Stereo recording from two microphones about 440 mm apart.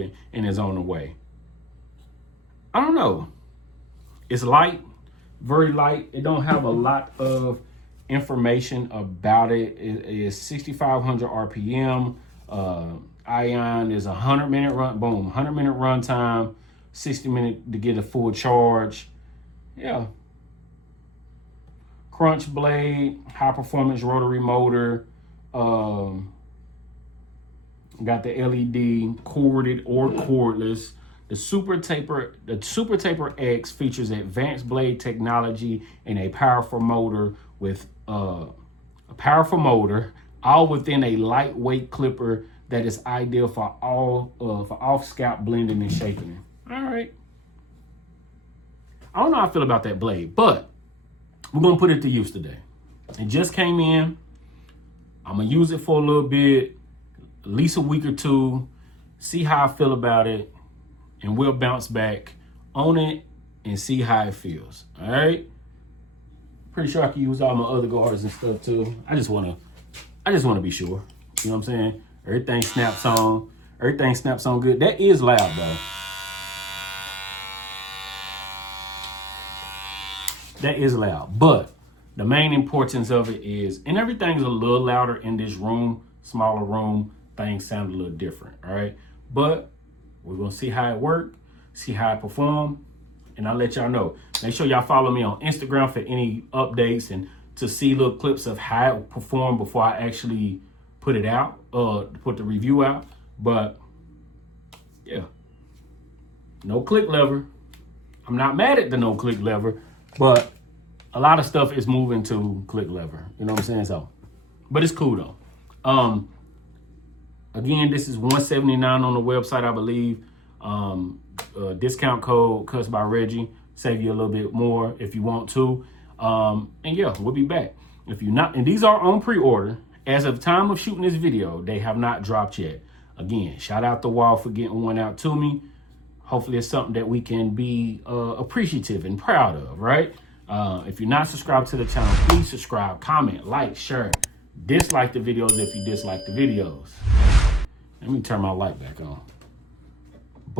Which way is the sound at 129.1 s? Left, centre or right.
Centre.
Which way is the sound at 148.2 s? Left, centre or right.
Centre.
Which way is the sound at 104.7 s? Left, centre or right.
Centre.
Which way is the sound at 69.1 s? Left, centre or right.
Right.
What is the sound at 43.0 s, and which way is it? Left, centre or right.
Speech, centre.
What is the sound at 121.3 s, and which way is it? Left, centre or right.
Speech, centre.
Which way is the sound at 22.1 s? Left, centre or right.
Centre.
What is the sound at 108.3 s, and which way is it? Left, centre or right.
Speech, centre.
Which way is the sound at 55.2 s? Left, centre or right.
Centre.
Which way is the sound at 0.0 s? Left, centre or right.
Centre.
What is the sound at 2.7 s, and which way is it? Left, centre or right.
Speech, centre.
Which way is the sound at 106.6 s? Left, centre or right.
Centre.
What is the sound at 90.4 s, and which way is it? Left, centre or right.
Speech, centre.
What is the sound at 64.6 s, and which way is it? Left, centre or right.
Speech, centre.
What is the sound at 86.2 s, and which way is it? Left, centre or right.
Speech, centre.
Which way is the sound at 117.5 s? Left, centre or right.
Centre.